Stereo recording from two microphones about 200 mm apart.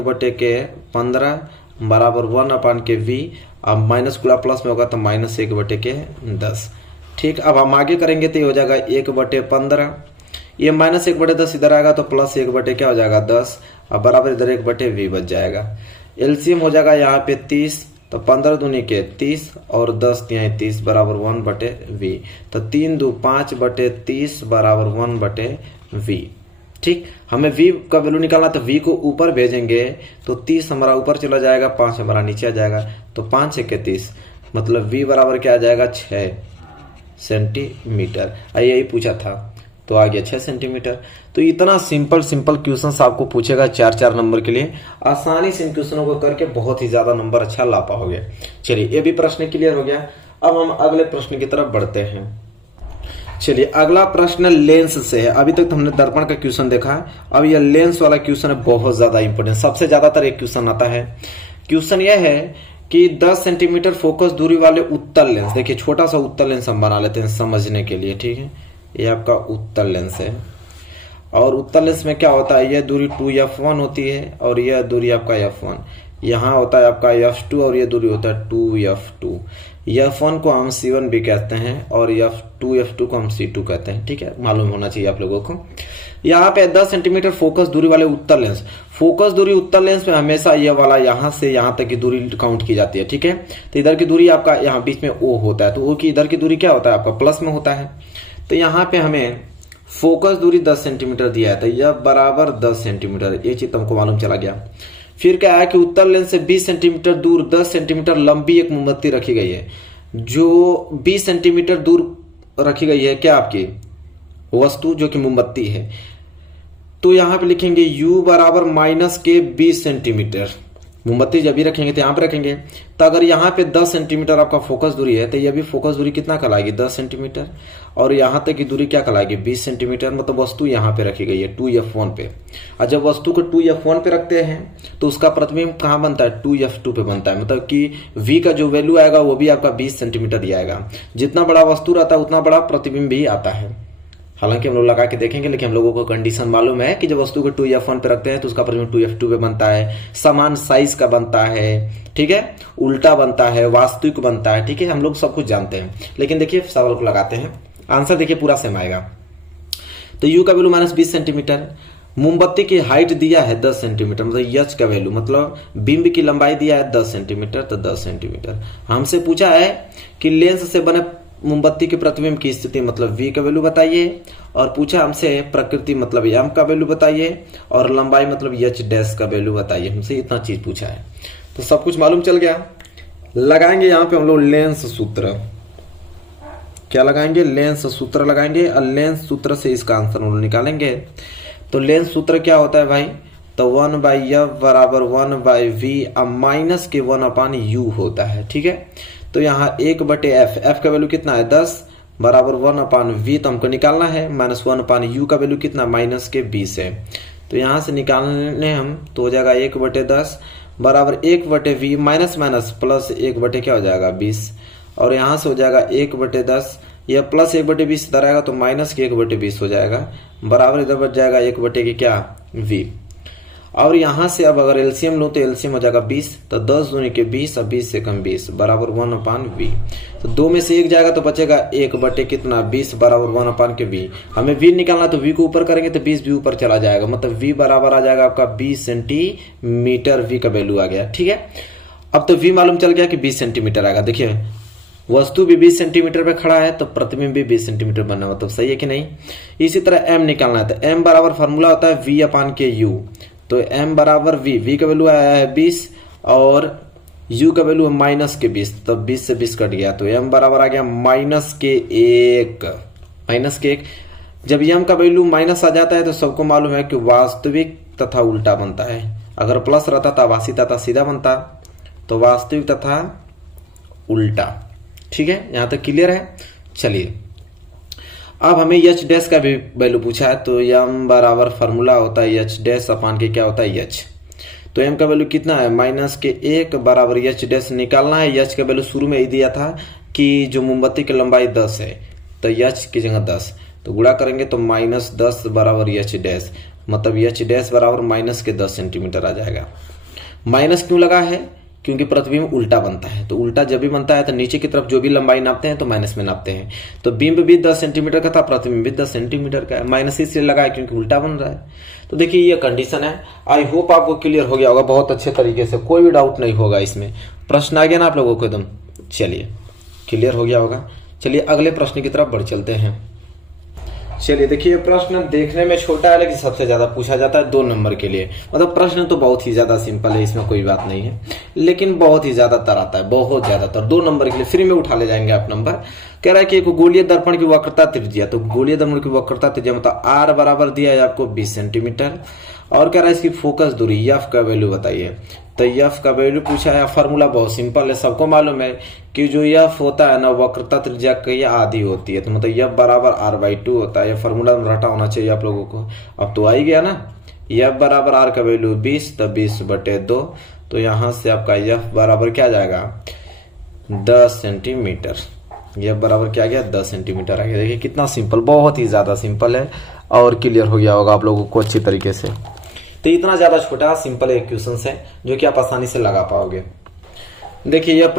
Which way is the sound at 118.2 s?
50° left (ahead or behind).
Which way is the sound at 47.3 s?
40° left (ahead or behind).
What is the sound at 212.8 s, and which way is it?
Speech, 50° left (ahead or behind).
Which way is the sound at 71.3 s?
45° left (ahead or behind).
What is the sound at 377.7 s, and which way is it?
A man's voice, 45° left (ahead or behind).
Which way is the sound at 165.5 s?
50° left (ahead or behind).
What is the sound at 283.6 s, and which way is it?
Speech, 45° left (ahead or behind).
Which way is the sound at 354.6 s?
50° left (ahead or behind).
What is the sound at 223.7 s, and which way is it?
Speech, 45° left (ahead or behind).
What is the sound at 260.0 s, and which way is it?
A man's voice, 45° left (ahead or behind).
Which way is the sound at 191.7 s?
45° left (ahead or behind).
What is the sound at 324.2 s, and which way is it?
Speech, 50° left (ahead or behind).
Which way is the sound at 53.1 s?
45° left (ahead or behind).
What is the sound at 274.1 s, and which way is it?
A man's voice, 45° left (ahead or behind).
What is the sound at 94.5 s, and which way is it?
Speech, 45° left (ahead or behind).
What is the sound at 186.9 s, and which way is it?
A man's voice, 50° left (ahead or behind).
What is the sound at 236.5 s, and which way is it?
Speech, 45° left (ahead or behind).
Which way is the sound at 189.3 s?
55° left (ahead or behind).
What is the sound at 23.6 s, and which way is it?
A man's voice, 45° left (ahead or behind).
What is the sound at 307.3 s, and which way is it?
Speech, 45° left (ahead or behind).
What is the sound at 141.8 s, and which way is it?
Speech, 45° left (ahead or behind).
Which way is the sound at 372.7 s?
35° left (ahead or behind).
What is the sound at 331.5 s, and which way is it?
Speech, 55° left (ahead or behind).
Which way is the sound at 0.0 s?
50° left (ahead or behind).